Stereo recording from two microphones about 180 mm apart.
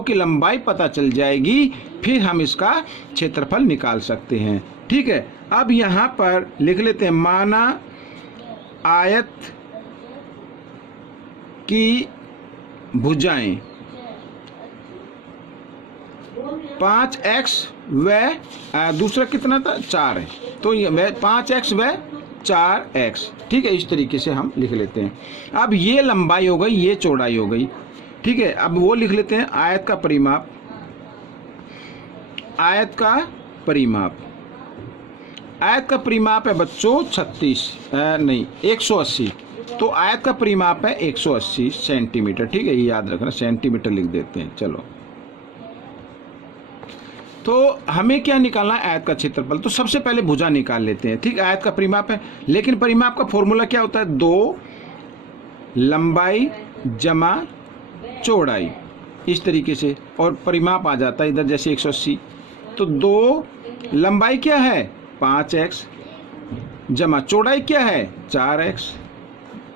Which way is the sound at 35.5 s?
45° left (ahead or behind).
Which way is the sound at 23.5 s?
30° left (ahead or behind).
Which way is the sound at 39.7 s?
45° left (ahead or behind).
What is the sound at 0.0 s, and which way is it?
Speech, 45° left (ahead or behind).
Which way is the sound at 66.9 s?
45° left (ahead or behind).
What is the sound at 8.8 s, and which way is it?
Speech, 50° left (ahead or behind).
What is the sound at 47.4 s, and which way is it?
Speech, 45° left (ahead or behind).